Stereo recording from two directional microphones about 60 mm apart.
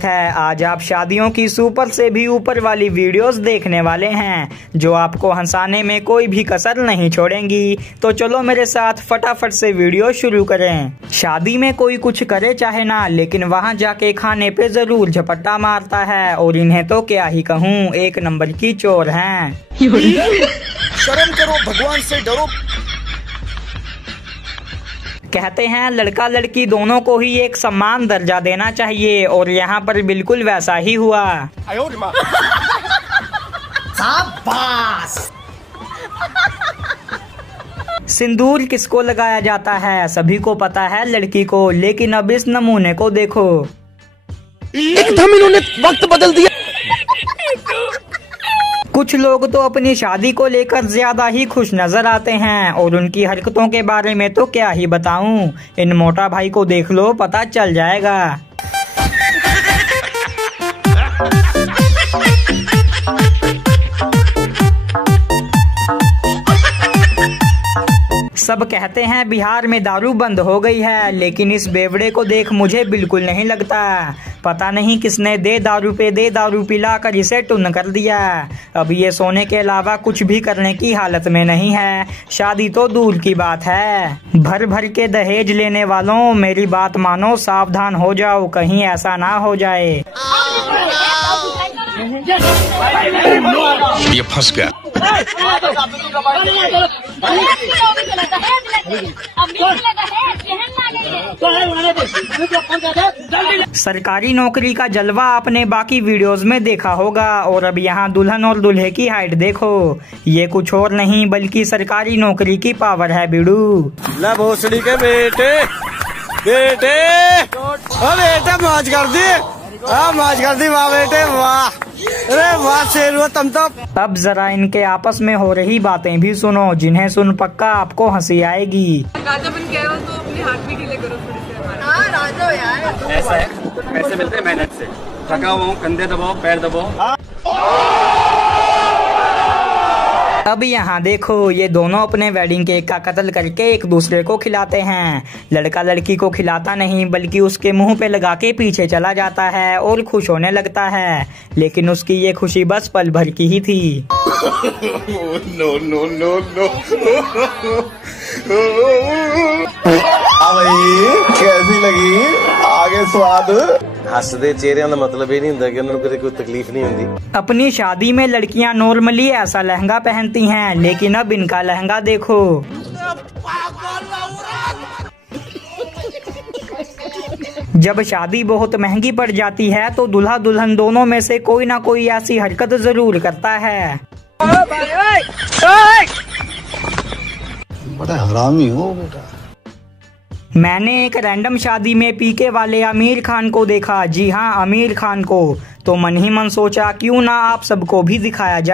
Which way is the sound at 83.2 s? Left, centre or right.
Left.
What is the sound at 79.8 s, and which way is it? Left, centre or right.
Speech, left.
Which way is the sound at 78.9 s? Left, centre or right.
Left.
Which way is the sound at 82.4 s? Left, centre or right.
Left.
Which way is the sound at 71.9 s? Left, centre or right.
Left.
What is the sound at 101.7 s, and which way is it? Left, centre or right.
Speech, centre.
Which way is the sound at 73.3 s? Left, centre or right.
Left.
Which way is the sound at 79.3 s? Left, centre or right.
Left.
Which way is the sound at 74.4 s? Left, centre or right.
Left.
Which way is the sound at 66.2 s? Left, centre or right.
Centre.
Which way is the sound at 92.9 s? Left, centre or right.
Centre.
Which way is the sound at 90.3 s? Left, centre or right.
Centre.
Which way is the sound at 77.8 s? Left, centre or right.
Left.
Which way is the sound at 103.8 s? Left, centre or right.
Left.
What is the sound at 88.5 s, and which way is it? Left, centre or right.
Speech, left.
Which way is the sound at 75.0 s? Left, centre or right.
Centre.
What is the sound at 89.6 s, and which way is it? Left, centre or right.
A man's voice, left.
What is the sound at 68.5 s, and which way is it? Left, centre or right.
A man's voice, left.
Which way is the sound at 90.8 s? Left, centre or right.
Centre.